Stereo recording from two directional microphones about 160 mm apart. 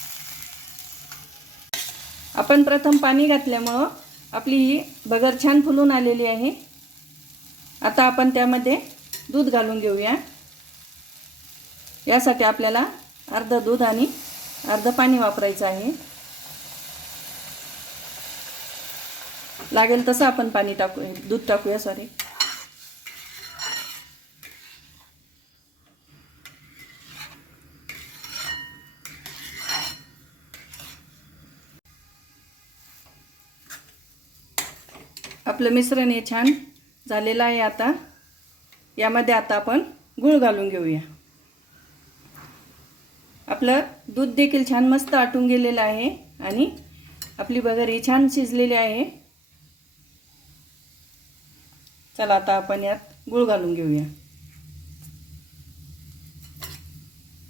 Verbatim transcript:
आपण प्रथम पाणी घातल्यामुळं आपली ही भगर छान फुलून आलेली आहे। आता आपण त्यामध्ये दूध घालून घेऊया। यासाठी आपल्याला अर्ध दूध आणि अर्ध पाणी वापरायचं आहे। लागेल तसं आपण पाणी टाकू दूध टाकूया सॉरी आपलं मिश्रण हे छान झालेलं आहे। आता यामध्ये आता आपण गूळ घालून घेऊया। आपलं दूध देखील छान मस्त आटून गेलेलं आहे आणि आपली भगर ही छान शिजलेली आहे। चला आता आपण यात गूळ घालून घेऊया।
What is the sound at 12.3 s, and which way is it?
Speech, 35° right (ahead or behind).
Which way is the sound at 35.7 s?
35° right (ahead or behind).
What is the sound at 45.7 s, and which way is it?
A woman's voice, 40° right (ahead or behind).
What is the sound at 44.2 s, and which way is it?
Speech, 40° right (ahead or behind).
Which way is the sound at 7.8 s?
35° right (ahead or behind).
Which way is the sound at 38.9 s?
35° right (ahead or behind).